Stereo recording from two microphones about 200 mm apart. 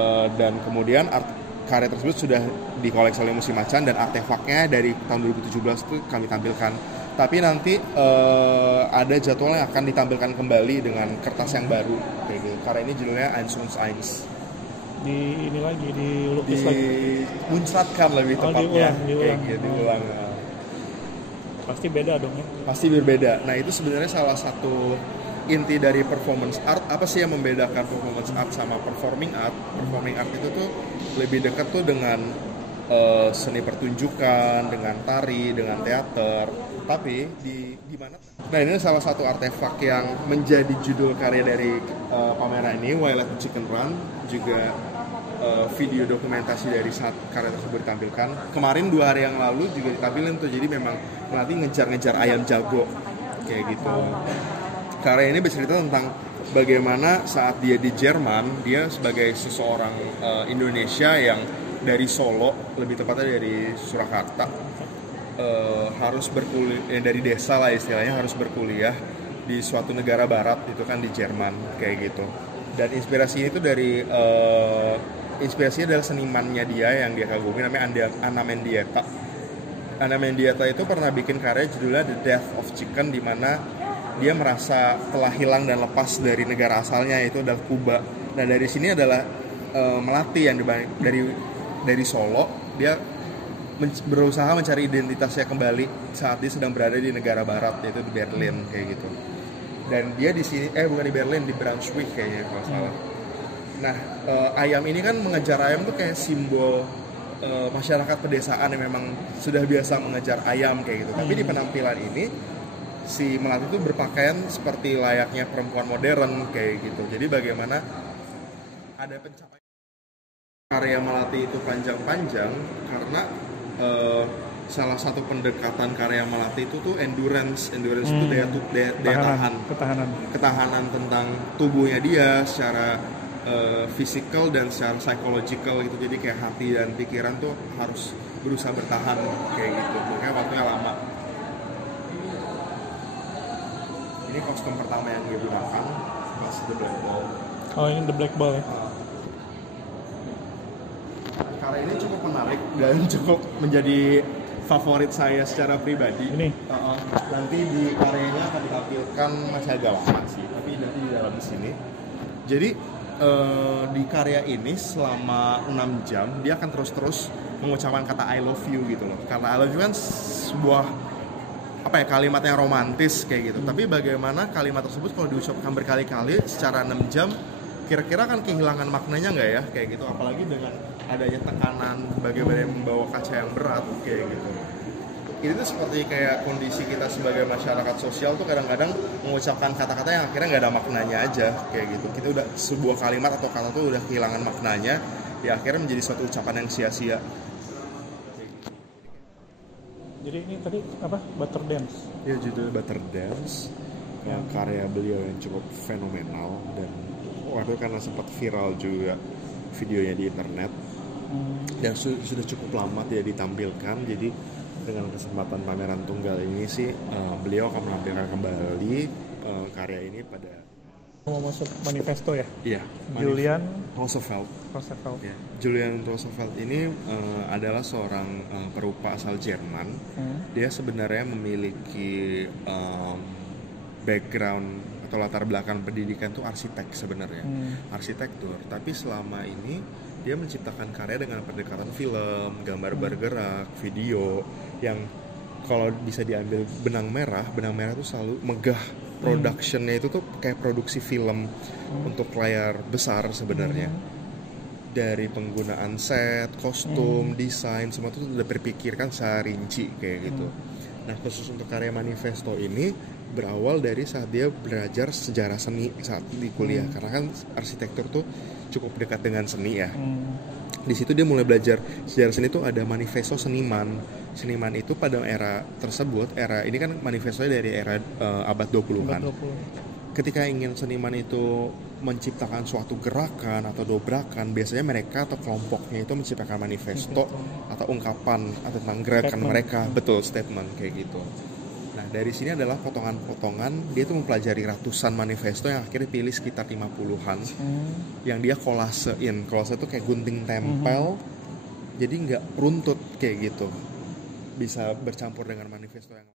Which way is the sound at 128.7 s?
60° right (ahead or behind).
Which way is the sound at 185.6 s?
60° right (ahead or behind).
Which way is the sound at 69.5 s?
55° right (ahead or behind).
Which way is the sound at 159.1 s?
45° right (ahead or behind).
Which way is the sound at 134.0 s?
60° right (ahead or behind).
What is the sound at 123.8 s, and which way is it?
Speech, 60° right (ahead or behind).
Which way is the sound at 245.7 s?
60° right (ahead or behind).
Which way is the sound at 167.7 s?
80° right.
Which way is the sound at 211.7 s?
45° right (ahead or behind).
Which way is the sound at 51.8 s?
55° right (ahead or behind).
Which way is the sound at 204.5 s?
45° right (ahead or behind).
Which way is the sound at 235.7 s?
60° right (ahead or behind).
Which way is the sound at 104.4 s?
60° right (ahead or behind).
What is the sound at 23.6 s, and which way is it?
Speech, 50° right (ahead or behind).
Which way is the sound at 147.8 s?
35° left (ahead or behind).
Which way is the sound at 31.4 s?
55° right (ahead or behind).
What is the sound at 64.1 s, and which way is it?
A man's voice, 60° right (ahead or behind).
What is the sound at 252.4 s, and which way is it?
Speech, 55° right (ahead or behind).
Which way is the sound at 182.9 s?
90° right.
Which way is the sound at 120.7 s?
60° right (ahead or behind).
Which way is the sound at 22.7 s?
50° right (ahead or behind).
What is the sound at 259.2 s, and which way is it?
Speech, 55° right (ahead or behind).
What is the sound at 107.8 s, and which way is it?
A man's voice, 50° right (ahead or behind).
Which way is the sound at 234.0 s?
60° right (ahead or behind).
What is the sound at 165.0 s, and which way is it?
Speech, 70° right (ahead or behind).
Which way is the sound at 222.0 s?
50° right (ahead or behind).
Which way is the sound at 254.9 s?
60° right (ahead or behind).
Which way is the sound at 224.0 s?
50° right (ahead or behind).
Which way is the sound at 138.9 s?
55° right (ahead or behind).